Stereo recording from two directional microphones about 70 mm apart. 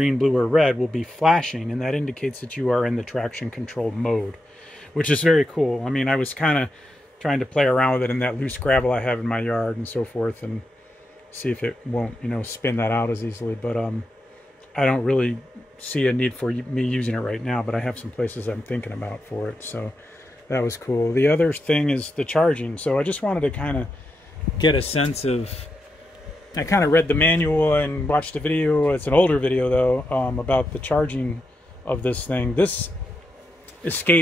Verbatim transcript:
green, blue, or red will be flashing, and that indicates that you are in the traction control mode, which is very cool. I mean, I was kind of trying to play around with it in that loose gravel I have in my yard and so forth, and see if it won't, you know, spin that out as easily. But um, I don't really see a need for me using it right now, but I have some places I'm thinking about for it, so that was cool. The other thing is the charging. So I just wanted to kind of get a sense of, I kind of read the manual and watched the video. It's an older video though, um, about the charging of this thing. This Escape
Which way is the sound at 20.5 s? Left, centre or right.
Left.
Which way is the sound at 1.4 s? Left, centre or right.
Centre.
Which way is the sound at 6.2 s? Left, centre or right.
Centre.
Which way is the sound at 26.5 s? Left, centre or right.
Left.